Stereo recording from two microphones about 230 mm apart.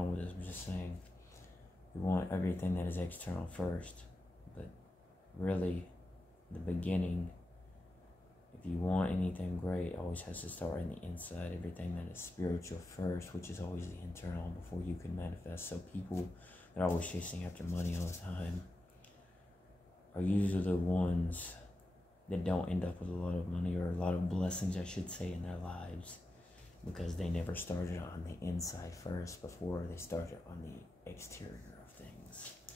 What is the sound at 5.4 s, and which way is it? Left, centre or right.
Speech, centre.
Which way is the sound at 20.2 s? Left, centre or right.
Centre.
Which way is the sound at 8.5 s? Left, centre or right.
Centre.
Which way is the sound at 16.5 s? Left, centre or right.
Centre.